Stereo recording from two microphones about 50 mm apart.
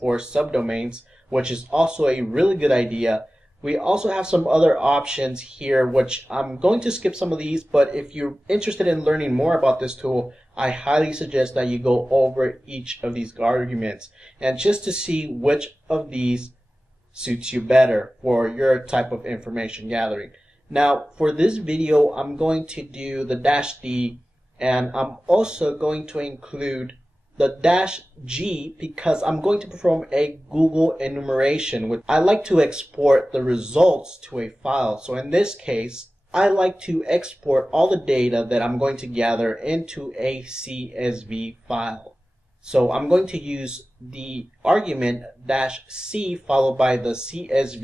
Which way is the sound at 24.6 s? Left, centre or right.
Centre.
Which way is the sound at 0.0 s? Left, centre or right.
Centre.